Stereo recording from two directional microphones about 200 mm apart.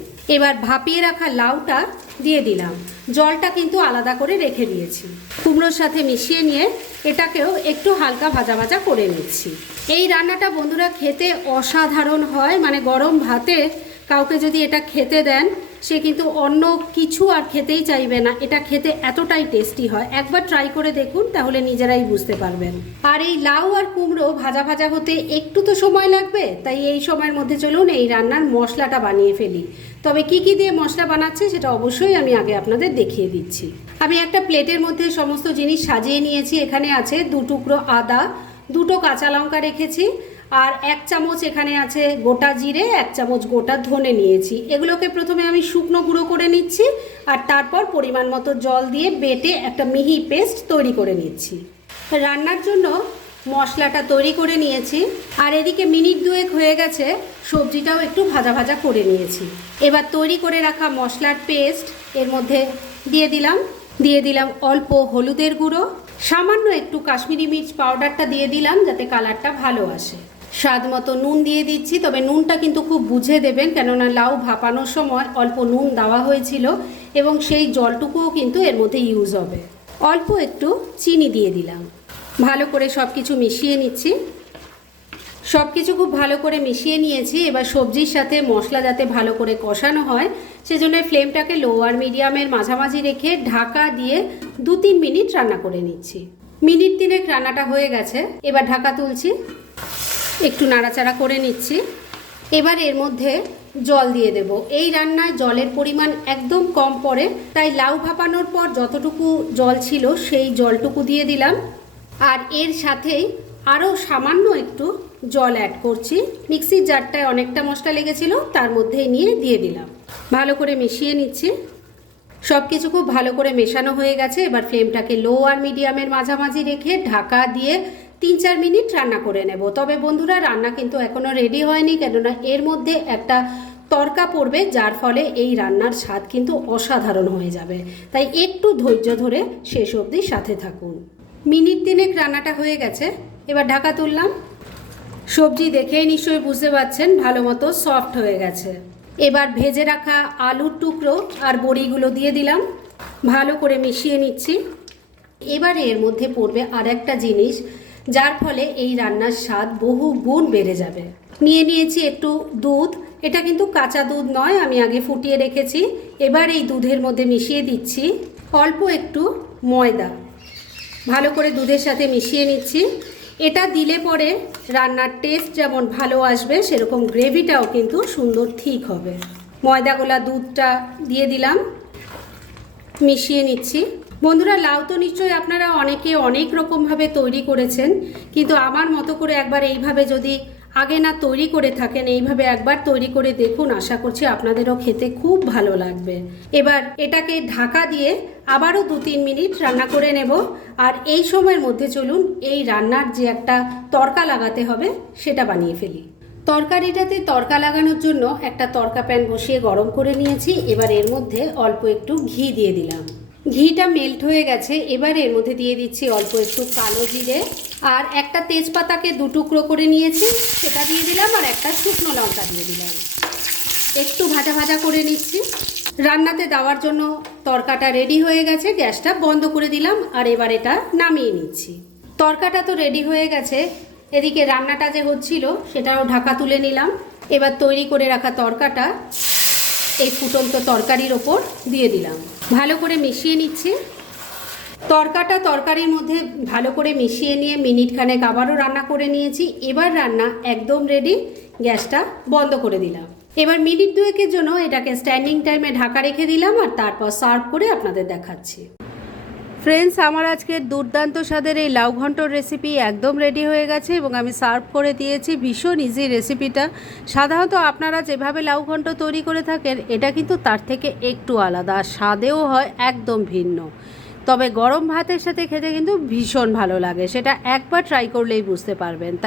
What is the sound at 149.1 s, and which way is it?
A woman's voice, 40° left (ahead or behind).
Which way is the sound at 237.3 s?
35° left (ahead or behind).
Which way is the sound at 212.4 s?
35° left (ahead or behind).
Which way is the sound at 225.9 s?
45° left (ahead or behind).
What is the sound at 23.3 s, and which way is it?
A woman's voice, 40° left (ahead or behind).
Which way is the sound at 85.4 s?
35° left (ahead or behind).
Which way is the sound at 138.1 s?
40° left (ahead or behind).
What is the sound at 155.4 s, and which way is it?
A woman's voice, 40° left (ahead or behind).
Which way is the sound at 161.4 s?
40° left (ahead or behind).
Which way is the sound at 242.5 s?
50° left (ahead or behind).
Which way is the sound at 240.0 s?
40° left (ahead or behind).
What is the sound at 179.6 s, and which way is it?
A woman's voice, 45° left (ahead or behind).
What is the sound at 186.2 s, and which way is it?
A woman's voice, 55° left (ahead or behind).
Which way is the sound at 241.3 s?
40° left (ahead or behind).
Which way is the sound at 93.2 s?
40° left (ahead or behind).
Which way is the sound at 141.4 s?
45° left (ahead or behind).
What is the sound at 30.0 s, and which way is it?
A woman's voice, 45° left (ahead or behind).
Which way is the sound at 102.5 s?
40° left (ahead or behind).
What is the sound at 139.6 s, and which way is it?
A woman's voice, 35° left (ahead or behind).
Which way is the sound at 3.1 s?
40° left (ahead or behind).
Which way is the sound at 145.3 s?
55° left (ahead or behind).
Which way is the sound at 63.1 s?
40° left (ahead or behind).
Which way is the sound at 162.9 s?
40° left (ahead or behind).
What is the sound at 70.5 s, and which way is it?
A woman's voice, 40° left (ahead or behind).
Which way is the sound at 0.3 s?
45° left (ahead or behind).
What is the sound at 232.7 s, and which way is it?
A woman's voice, 40° left (ahead or behind).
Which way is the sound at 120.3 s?
50° left (ahead or behind).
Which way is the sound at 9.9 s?
50° left (ahead or behind).